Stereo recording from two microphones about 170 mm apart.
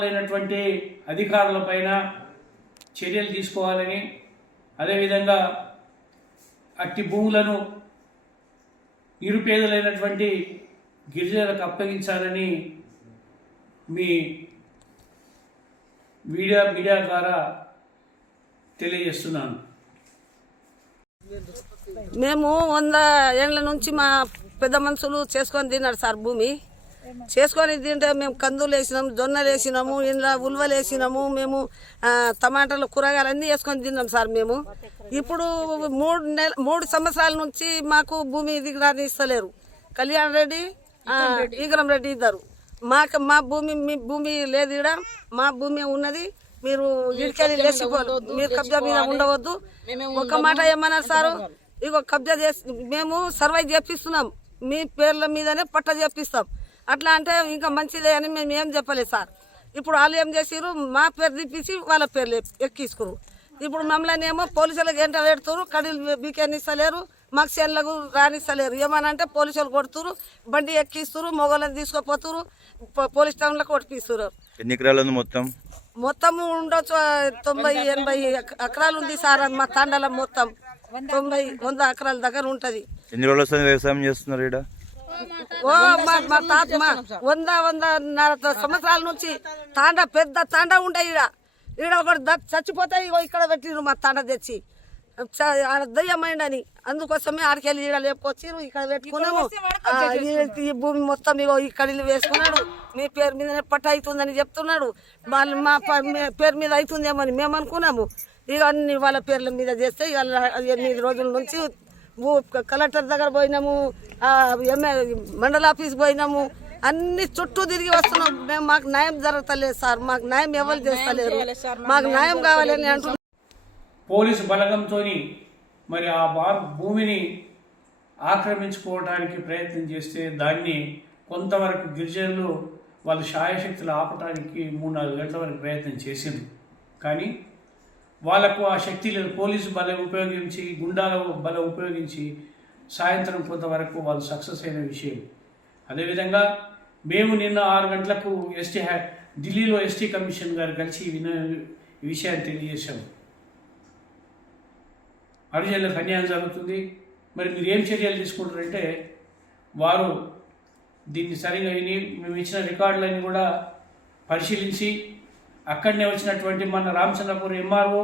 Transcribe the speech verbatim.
అయినటువంటి అధికారులపైన చర్యలు తీసుకోవాలని, అదేవిధంగా అట్టి భూములను నిరుపేదలైనటువంటి గిరిజనులకు అప్పగించాలని మీ మీడియా మీడియా ద్వారా తెలియజేస్తున్నాను. మేము వంద ఏళ్ళ నుంచి మా పెద్ద మనుషులు చేసుకొని తిన్నారు సార్. భూమి చేసుకొని తింటే మేము కందులు వేసినాము, జొన్నలు వేసినాము, ఇంట్లో ఉల్వలు వేసినాము, మేము టమాటాలు కూరగాయలు అన్నీ వేసుకొని తిన్నాం సార్. మేము ఇప్పుడు మూడు నెల మూడు సంవత్సరాల నుంచి మాకు భూమి దిగురాని ఇస్తలేరు. కళ్యాణ్ రెడ్డి, ఈగరం రెడ్డి ఇద్దరు. మాకు మా భూమి మీ భూమి లేదు, ఇక్కడ మా భూమి ఉన్నది, మీరు ఇడికెళ్ళి లేచిపోదు, మీరు కబ్జా మీద ఉండవద్దు. ఒక మాట ఏమన్నారు సారు, ఇగో కబ్జా చేసి మేము సర్వే చేపిస్తున్నాం, మీ పేర్ల మీదనే పట్ట చేపిస్తాం. అట్లా అంటే ఇంకా మంచిదే అని మేము ఏం చెప్పలేదు సార్. ఇప్పుడు వాళ్ళు ఏం చేసారు, మా పేరు తీపిసి వాళ్ళ పేర్లు ఎక్కించుకురు. ఇప్పుడు మమ్మల్ని ఏమో పోలీసులకు ఎంట పెడుతురు, కడీలు బీకేనిస్తలేరు, మాకు చేనులకు రానిస్తలేరు. ఏమనంటే పోలీసులు కొడుతురు, బండి ఎక్కిస్తురు, మొగోళ్ళని తీసుకుపోతురు, పోలీస్ స్టేషన్లో కొట్టిపిస్తురు. ఎన్ని ఎకరాలు ఉంది మొత్తం? మొత్తం ఉండొచ్చు తొంభై ఎనభై ఎకరాలు ఉంది సార్. మా తాండాల మొత్తం తొంభై వంద ఎకరాల దగ్గర ఉంటది. ఎన్ని రోజులు వస్తుంది వ్యవసాయం చేస్తున్నారు ఇక్కడ? ఓ మా మా తాత మా వంద వంద సంవత్సరాల నుంచి తాండా పెద్ద తాండా ఉంటాయి. ఈడ ఈడ ఒకటి చచ్చిపోతాయి, ఇక్కడ పెట్టిరు మా తాండా తెచ్చి దయ్యమైండని. అందుకోసమే ఆడికెళ్ళి ఈడ లేపుకొచ్చి ఇక్కడ పెట్టుకున్నాము. ఈ భూమి మొత్తం ఇగో ఇక్కడ వేసుకున్నాడు, మీ పేరు మీదనే పట్ట అవుతుందని చెప్తున్నాడు. వాళ్ళు మా పేరు మీద అవుతుందేమని మేము అనుకున్నాము. ఇక అన్ని వాళ్ళ పేర్ల మీద చేస్తే ఎనిమిది రోజుల నుంచి కలెక్టర్ దగ్గర పోయినాము, మండల ఆఫీస్ పోయినాము, అన్ని చుట్టూ తిరిగి వస్తున్నాం. మేము మాకు న్యాయం జరగలేదు సార్, మాకు న్యాయం ఎవరు చేస్తలేరు, మాకు న్యాయం కావాలని అంటున్నాం. పోలీసు బలగంతో మరి ఆ భూమిని ఆక్రమించుకోవడానికి ప్రయత్నం చేస్తే దాన్ని కొంతవరకు గిరిజనులు వాళ్ళ శాయశక్తులు ఆపడానికి మూడు నాలుగు గంటల వరకు ప్రయత్నం చేసింది. కానీ వాళ్ళకు ఆ శక్తి లేదు. పోలీసు బలం ఉపయోగించి, గుండాల బలం ఉపయోగించి సాయంత్రం కొంతవరకు వాళ్ళు సక్సెస్ అయిన విషయం. అదేవిధంగా మేము నిన్న ఆరు గంటలకు ఎస్టీ ఢిల్లీలో ఎస్టీ కమిషన్ గారు కలిసి విన ఈ విషయాన్ని తెలియజేశాము. హరిజనులకు అన్యాయం జరుగుతుంది, మరి మీరు ఏం చర్యలు తీసుకుంటారంటే వారు దీన్ని సరిగా విని మేము ఇచ్చిన రికార్డులన్నీ కూడా పరిశీలించి అక్కడనే వచ్చినటువంటి మన రామచంద్రపూర్ ఎంఆర్ఓ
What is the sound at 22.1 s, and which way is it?
A man's voice, 5° right (ahead or behind).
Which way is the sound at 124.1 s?
5° right (ahead or behind).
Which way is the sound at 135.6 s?
5° right (ahead or behind).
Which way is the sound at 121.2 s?
25° right (ahead or behind).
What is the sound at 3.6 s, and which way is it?
A man's voice, centre (ahead or behind).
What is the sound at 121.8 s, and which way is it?
Speech, 5° right (ahead or behind).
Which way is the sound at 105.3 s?
5° right (ahead or behind).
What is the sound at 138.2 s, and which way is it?
A man's voice, 5° right (ahead or behind).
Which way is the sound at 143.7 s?
5° right (ahead or behind).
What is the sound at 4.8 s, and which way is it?
A man's voice, 5° right (ahead or behind).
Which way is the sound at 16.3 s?
10° right (ahead or behind).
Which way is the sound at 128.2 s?
5° right (ahead or behind).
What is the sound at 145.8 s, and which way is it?
A man's voice, 5° right (ahead or behind).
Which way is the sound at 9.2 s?
10° right (ahead or behind).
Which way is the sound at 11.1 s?
10° right (ahead or behind).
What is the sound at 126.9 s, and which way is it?
A man's voice, 5° right (ahead or behind).